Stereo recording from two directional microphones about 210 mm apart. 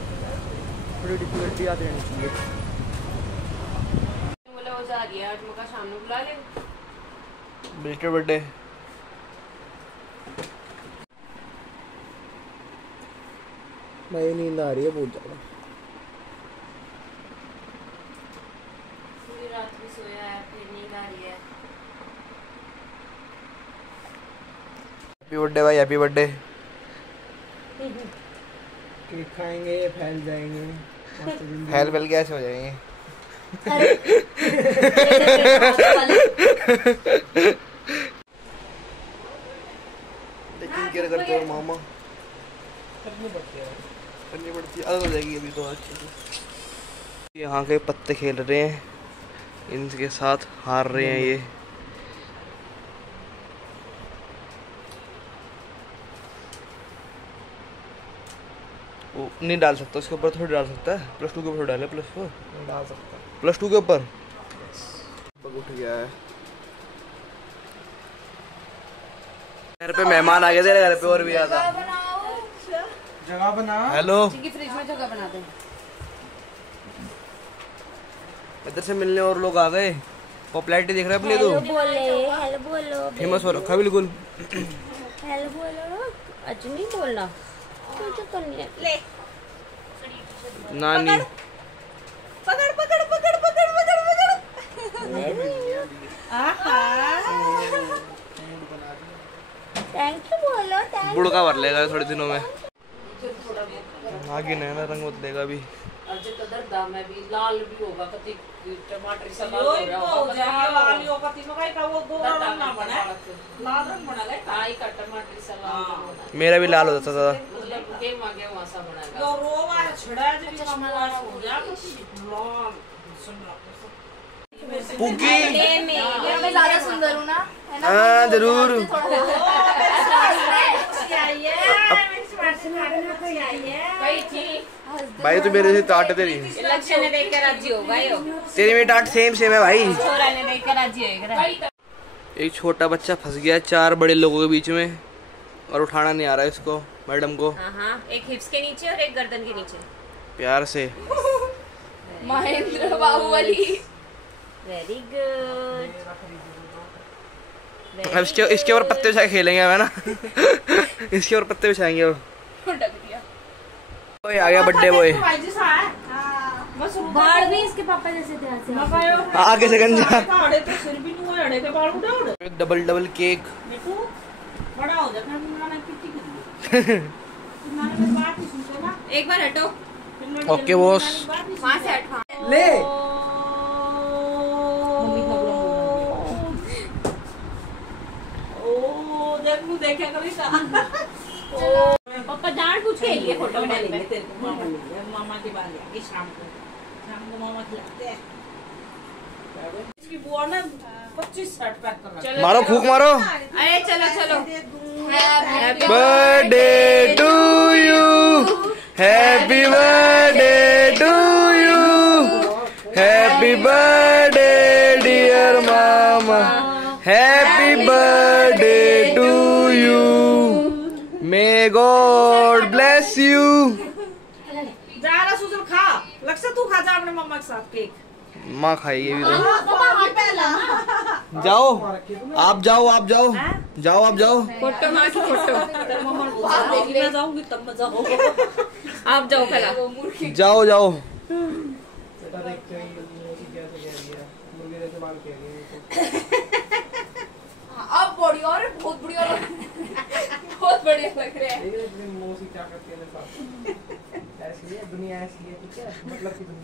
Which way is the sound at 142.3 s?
5° left (ahead or behind).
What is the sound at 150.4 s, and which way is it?
Speech, 5° left (ahead or behind).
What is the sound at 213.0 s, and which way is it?
Music, 5° right (ahead or behind).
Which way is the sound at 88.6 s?
20° right (ahead or behind).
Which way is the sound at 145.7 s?
5° left (ahead or behind).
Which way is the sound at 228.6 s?
10° right (ahead or behind).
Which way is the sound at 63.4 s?
15° right (ahead or behind).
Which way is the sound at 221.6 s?
10° right (ahead or behind).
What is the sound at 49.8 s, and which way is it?
Speech, 5° right (ahead or behind).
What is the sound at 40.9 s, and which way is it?
A man's voice, 5° left (ahead or behind).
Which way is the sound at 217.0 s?
5° right (ahead or behind).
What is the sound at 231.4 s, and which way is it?
A man's voice, 5° left (ahead or behind).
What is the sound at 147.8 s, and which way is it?
A woman's voice, 60° right (ahead or behind).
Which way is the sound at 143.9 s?
30° right (ahead or behind).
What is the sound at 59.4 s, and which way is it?
Speech, 5° right (ahead or behind).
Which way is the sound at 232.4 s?
20° left (ahead or behind).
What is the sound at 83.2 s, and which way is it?
A man's voice, 10° left (ahead or behind).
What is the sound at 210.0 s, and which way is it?
Chant, 5° right (ahead or behind).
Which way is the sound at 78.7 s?
10° left (ahead or behind).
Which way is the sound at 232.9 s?
40° left (ahead or behind).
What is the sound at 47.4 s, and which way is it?
Speech, 5° right (ahead or behind).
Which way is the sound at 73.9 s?
5° left (ahead or behind).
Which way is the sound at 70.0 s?
Centre (ahead or behind).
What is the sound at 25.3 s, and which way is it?
Speech, 5° left (ahead or behind).